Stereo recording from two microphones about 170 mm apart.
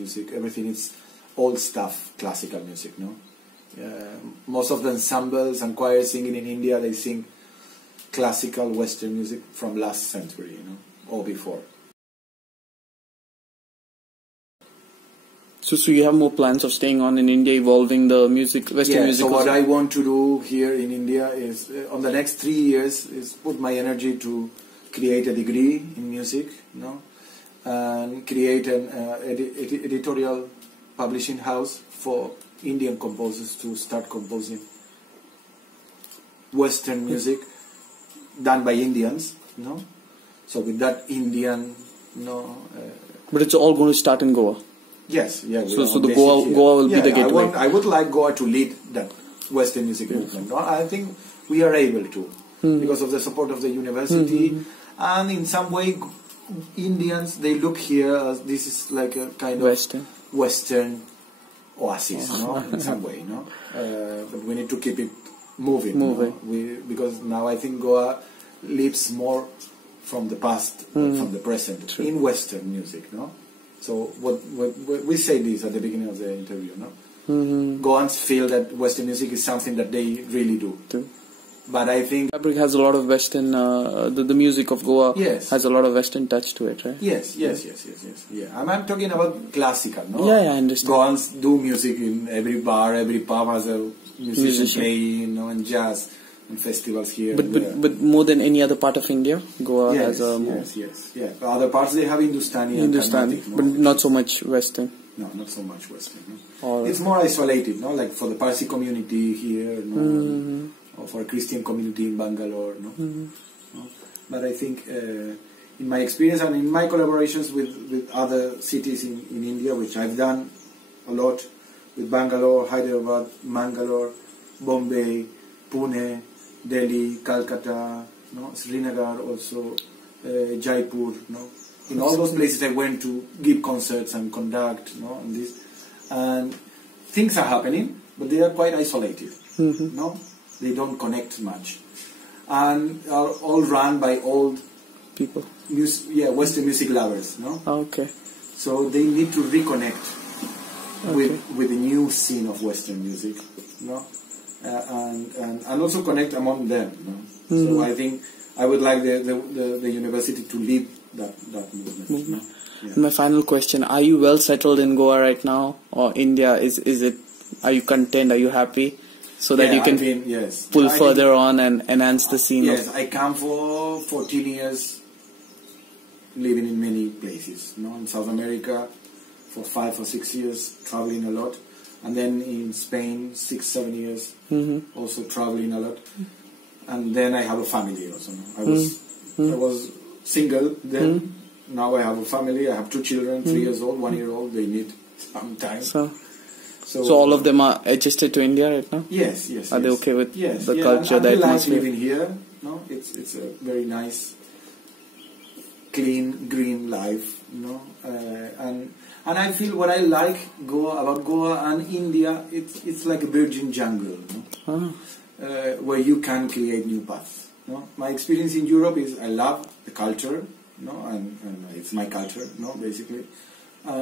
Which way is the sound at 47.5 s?
Centre (ahead or behind).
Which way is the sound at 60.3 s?
5° right (ahead or behind).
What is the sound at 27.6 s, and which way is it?
Speech, centre (ahead or behind).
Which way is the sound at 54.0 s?
30° right (ahead or behind).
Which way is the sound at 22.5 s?
Centre (ahead or behind).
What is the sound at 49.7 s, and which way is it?
A man's voice, 35° right (ahead or behind).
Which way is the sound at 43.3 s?
35° right (ahead or behind).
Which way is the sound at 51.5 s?
Centre (ahead or behind).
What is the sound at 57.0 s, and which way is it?
Speech, centre (ahead or behind).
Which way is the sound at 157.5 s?
30° right (ahead or behind).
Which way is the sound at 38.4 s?
Centre (ahead or behind).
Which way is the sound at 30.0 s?
Centre (ahead or behind).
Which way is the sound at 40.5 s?
Centre (ahead or behind).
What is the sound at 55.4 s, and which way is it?
Speech, centre (ahead or behind).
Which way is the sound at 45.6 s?
40° right (ahead or behind).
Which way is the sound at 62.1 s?
30° right (ahead or behind).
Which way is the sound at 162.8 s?
35° right (ahead or behind).